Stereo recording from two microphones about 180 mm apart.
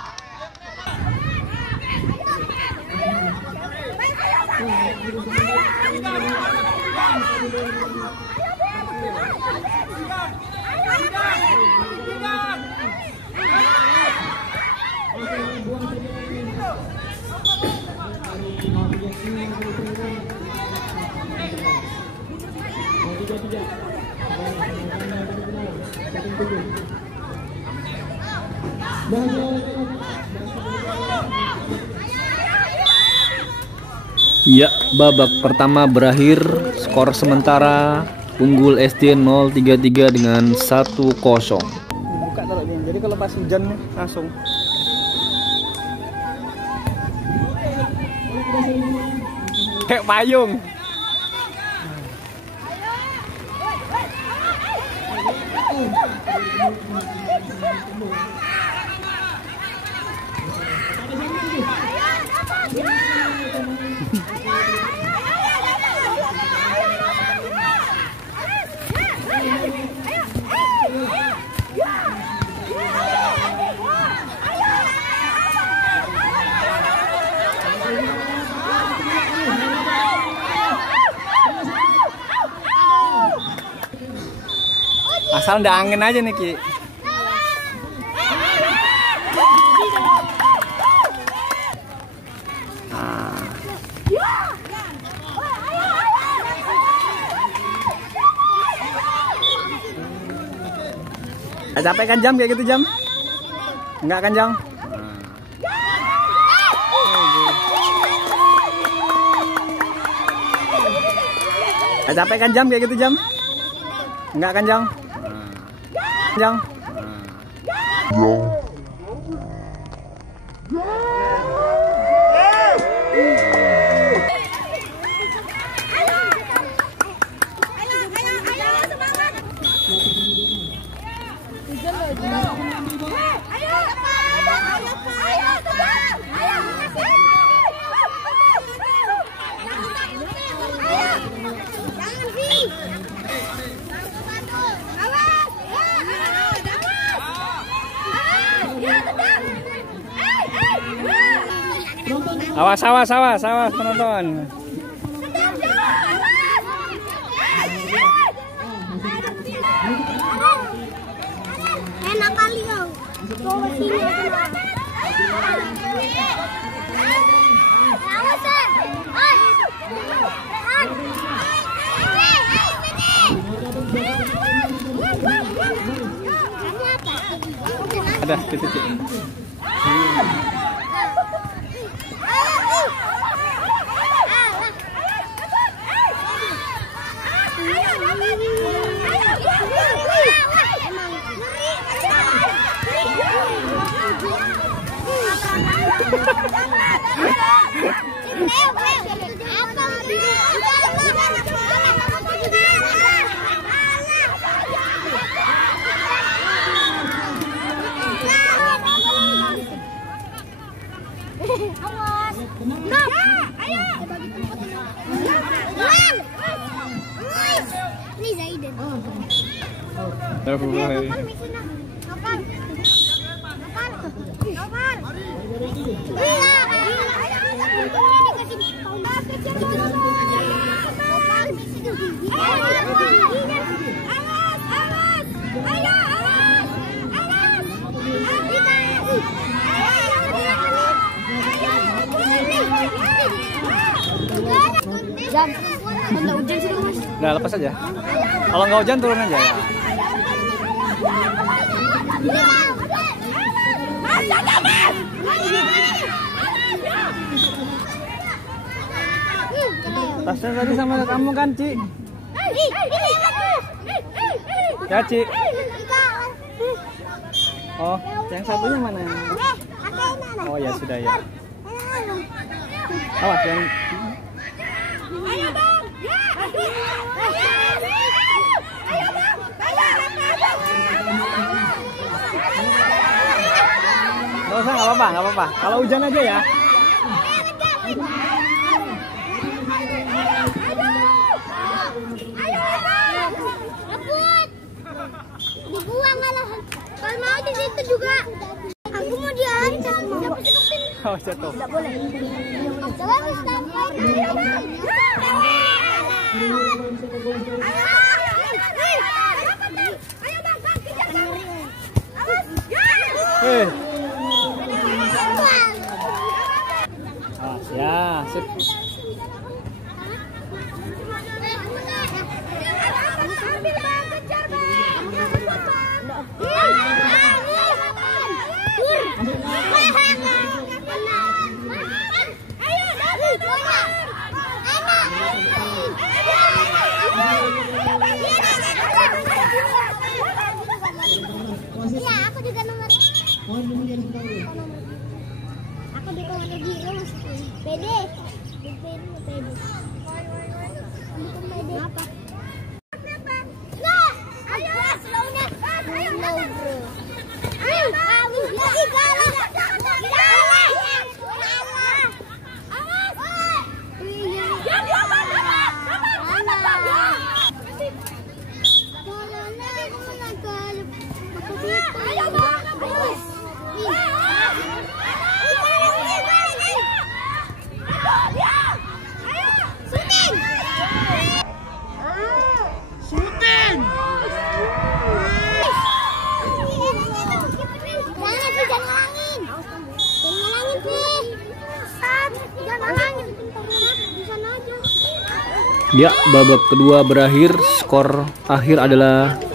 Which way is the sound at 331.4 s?
10° right (ahead or behind).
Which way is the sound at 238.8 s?
40° right (ahead or behind).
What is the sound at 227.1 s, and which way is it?
Chatter, 50° right (ahead or behind).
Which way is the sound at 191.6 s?
35° left (ahead or behind).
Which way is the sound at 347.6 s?
35° left (ahead or behind).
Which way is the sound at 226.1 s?
25° left (ahead or behind).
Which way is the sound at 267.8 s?
10° right (ahead or behind).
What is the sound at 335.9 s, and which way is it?
Crowd, 35° right (ahead or behind).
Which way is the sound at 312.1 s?
60° right (ahead or behind).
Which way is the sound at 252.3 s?
20° left (ahead or behind).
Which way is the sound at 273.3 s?
55° right (ahead or behind).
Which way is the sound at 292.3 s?
50° right (ahead or behind).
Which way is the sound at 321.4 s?
60° left (ahead or behind).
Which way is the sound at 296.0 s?
25° left (ahead or behind).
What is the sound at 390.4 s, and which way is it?
Child singing, 25° left (ahead or behind).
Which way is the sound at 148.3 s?
45° right (ahead or behind).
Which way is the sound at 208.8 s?
25° right (ahead or behind).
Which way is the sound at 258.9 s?
60° right (ahead or behind).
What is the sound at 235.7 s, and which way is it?
Hubbub, 30° right (ahead or behind).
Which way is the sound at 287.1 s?
35° left (ahead or behind).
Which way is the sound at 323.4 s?
55° right (ahead or behind).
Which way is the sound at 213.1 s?
35° right (ahead or behind).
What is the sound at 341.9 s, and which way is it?
Children playing, 25° left (ahead or behind).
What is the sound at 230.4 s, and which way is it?
Vehicle, 50° left (ahead or behind).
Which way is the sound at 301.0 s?
10° right (ahead or behind).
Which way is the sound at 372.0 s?
25° right (ahead or behind).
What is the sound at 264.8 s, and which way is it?
Speech, 5° right (ahead or behind).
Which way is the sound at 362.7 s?
25° right (ahead or behind).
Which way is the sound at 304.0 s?
50° right (ahead or behind).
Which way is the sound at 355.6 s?
55° right (ahead or behind).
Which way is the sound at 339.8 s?
45° right (ahead or behind).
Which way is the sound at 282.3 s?
50° right (ahead or behind).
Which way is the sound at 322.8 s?
50° right (ahead or behind).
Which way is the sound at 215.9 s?
45° left (ahead or behind).